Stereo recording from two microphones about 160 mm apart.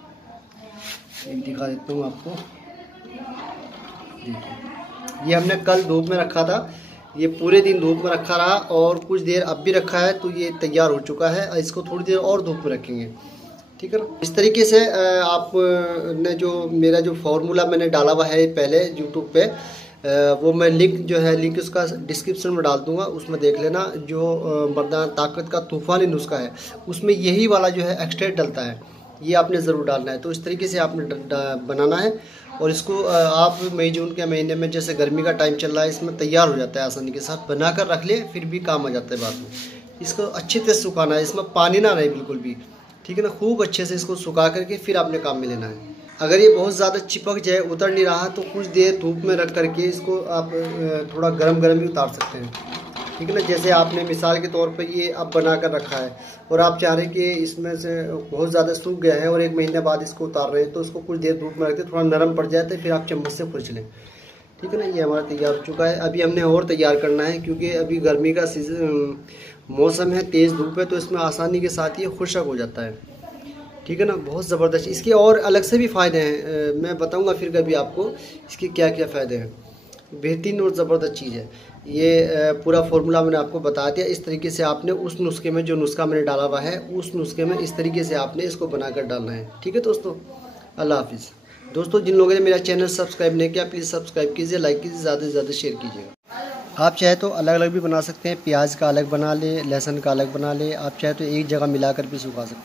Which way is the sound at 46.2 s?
10° right (ahead or behind).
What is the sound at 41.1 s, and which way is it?
A man's voice, centre (ahead or behind).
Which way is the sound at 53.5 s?
15° right (ahead or behind).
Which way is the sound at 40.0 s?
Centre (ahead or behind).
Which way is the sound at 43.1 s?
Centre (ahead or behind).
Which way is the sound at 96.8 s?
5° left (ahead or behind).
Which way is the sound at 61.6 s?
15° right (ahead or behind).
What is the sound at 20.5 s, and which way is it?
Speech, centre (ahead or behind).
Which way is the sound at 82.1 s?
Centre (ahead or behind).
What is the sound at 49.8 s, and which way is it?
Speech, 20° right (ahead or behind).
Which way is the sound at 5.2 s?
10° right (ahead or behind).